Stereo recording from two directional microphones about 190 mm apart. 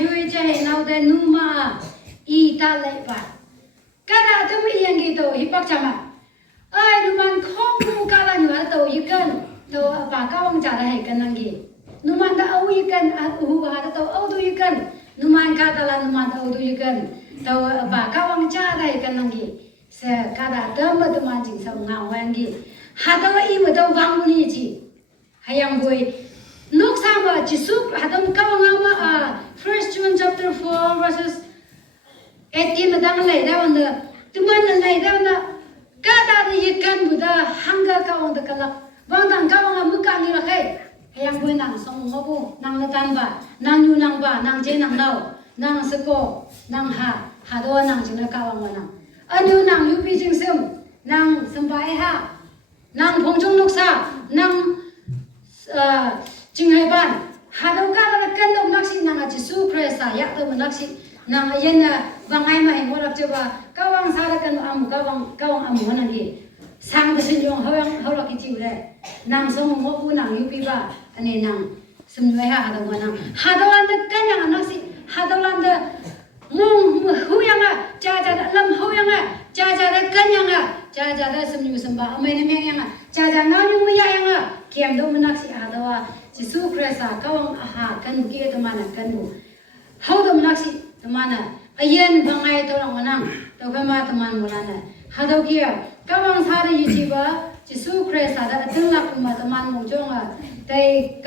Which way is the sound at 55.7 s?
10° left (ahead or behind).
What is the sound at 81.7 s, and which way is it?
A woman's voice, 20° left (ahead or behind).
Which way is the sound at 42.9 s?
35° right (ahead or behind).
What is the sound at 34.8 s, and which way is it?
A man's voice, centre (ahead or behind).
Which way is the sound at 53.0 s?
Centre (ahead or behind).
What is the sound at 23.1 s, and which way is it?
A woman's voice, 5° left (ahead or behind).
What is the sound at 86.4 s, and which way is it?
A woman's voice, 10° left (ahead or behind).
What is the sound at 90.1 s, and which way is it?
A woman's voice, 10° left (ahead or behind).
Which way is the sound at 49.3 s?
20° right (ahead or behind).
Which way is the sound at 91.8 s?
10° left (ahead or behind).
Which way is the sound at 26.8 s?
5° left (ahead or behind).